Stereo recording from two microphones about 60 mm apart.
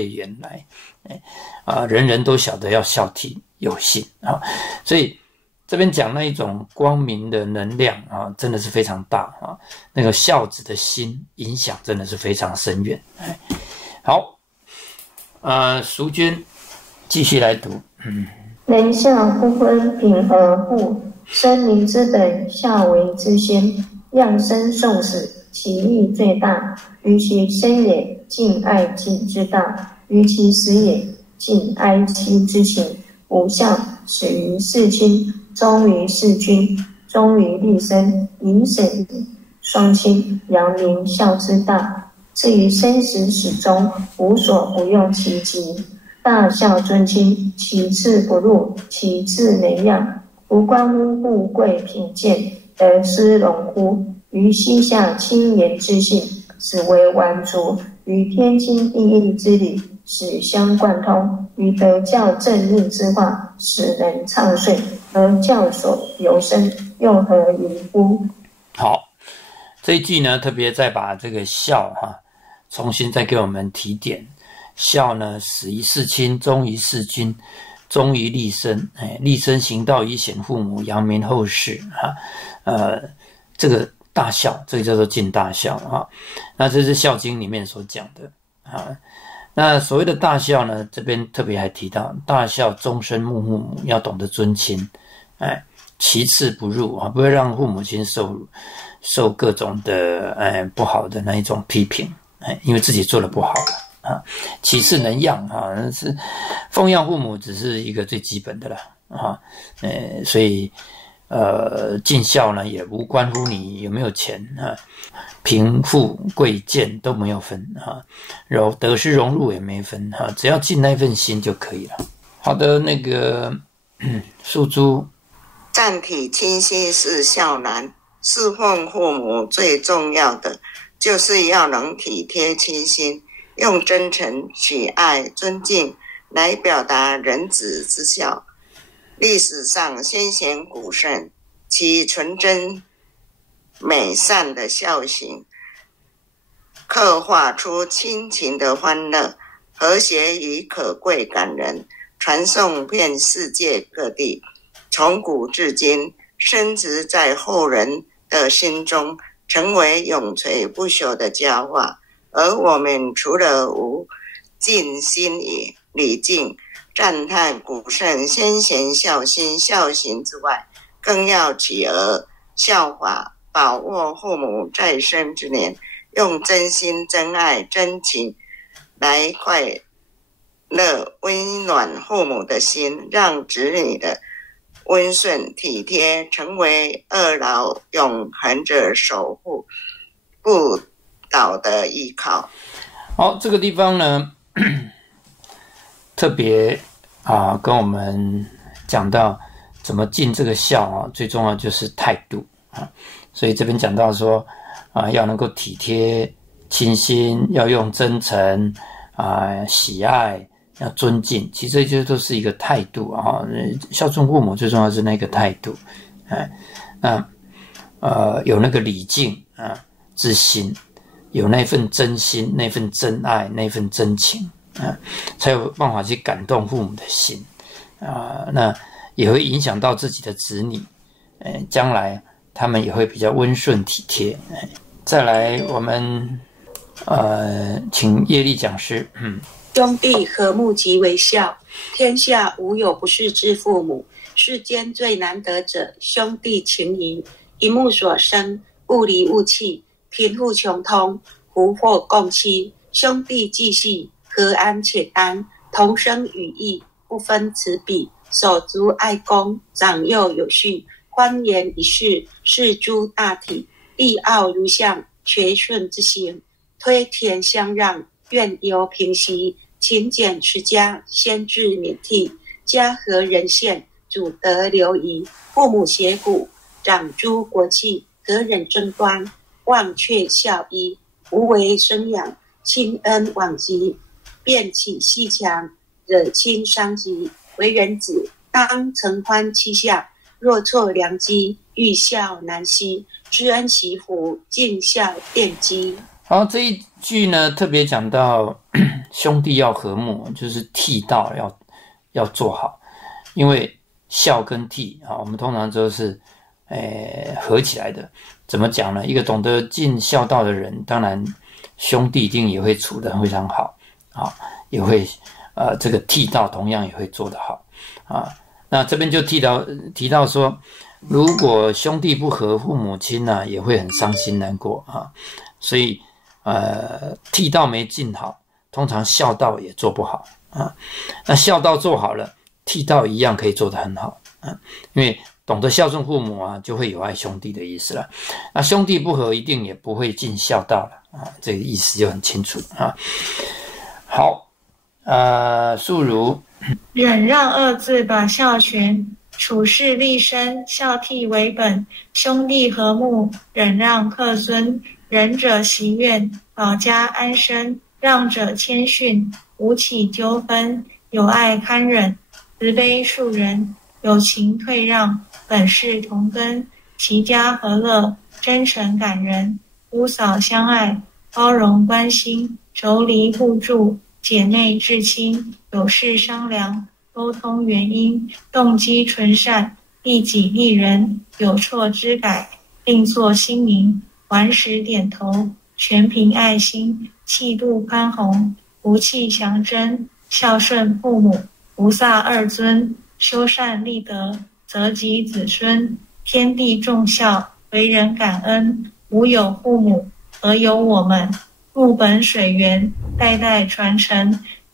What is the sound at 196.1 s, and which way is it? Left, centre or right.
Speech, right.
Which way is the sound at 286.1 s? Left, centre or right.
Right.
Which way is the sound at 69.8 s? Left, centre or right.
Right.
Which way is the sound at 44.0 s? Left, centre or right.
Right.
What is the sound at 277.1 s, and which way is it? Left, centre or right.
Speech, right.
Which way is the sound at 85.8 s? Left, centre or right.
Centre.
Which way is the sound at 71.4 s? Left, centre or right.
Right.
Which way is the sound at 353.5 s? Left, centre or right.
Right.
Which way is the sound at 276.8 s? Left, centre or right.
Right.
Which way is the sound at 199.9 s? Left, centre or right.
Right.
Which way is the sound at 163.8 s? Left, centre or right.
Right.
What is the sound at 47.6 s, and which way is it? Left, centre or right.
Speech, right.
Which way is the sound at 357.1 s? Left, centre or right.
Right.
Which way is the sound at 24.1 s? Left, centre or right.
Right.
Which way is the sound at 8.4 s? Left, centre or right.
Right.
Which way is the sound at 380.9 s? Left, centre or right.
Right.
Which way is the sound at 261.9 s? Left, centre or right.
Right.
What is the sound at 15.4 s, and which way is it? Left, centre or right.
Speech, right.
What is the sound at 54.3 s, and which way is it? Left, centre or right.
Speech, right.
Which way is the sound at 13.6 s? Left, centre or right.
Right.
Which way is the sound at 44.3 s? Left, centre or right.
Right.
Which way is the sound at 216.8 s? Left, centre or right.
Right.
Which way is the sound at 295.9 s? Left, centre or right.
Right.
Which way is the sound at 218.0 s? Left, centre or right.
Right.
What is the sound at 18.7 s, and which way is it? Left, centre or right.
A woman's voice, right.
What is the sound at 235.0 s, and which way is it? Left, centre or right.
Speech, right.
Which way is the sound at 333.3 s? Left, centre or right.
Right.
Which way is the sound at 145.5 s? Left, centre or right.
Right.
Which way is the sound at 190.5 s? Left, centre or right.
Right.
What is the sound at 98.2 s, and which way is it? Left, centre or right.
Speech, centre.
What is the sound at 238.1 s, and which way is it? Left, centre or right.
Speech, right.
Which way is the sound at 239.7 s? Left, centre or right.
Right.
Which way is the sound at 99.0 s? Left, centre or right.
Right.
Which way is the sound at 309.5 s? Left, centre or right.
Right.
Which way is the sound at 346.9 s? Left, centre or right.
Right.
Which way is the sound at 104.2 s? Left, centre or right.
Right.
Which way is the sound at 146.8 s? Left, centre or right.
Right.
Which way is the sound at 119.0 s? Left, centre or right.
Right.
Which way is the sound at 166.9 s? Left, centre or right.
Right.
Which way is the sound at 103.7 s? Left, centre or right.
Right.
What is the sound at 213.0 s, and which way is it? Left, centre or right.
Speech, centre.